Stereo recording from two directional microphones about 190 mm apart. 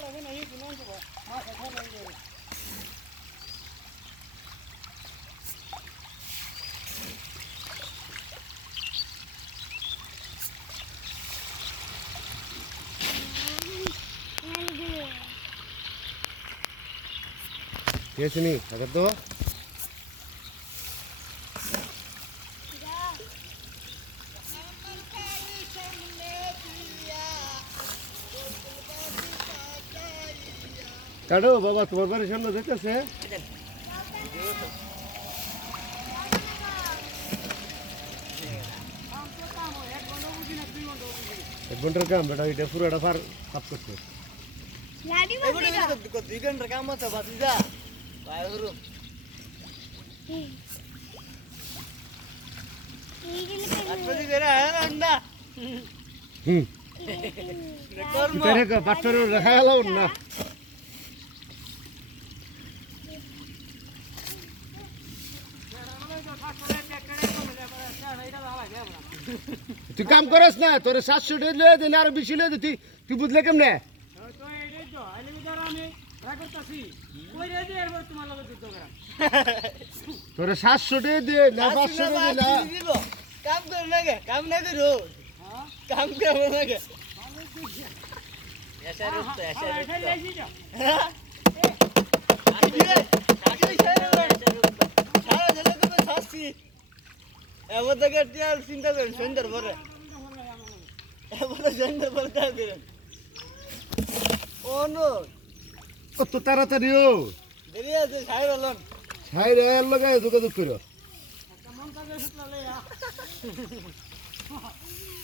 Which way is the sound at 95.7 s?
50° right (ahead or behind).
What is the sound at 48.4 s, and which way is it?
Speech, 30° right (ahead or behind).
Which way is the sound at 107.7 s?
35° right (ahead or behind).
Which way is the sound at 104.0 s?
40° right (ahead or behind).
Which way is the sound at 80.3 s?
55° right (ahead or behind).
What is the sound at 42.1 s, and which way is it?
Speech, 50° right (ahead or behind).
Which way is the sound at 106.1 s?
50° right (ahead or behind).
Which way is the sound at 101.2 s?
40° right (ahead or behind).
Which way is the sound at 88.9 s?
50° right (ahead or behind).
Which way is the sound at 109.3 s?
50° right (ahead or behind).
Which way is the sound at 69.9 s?
70° right (ahead or behind).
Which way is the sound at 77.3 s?
35° right (ahead or behind).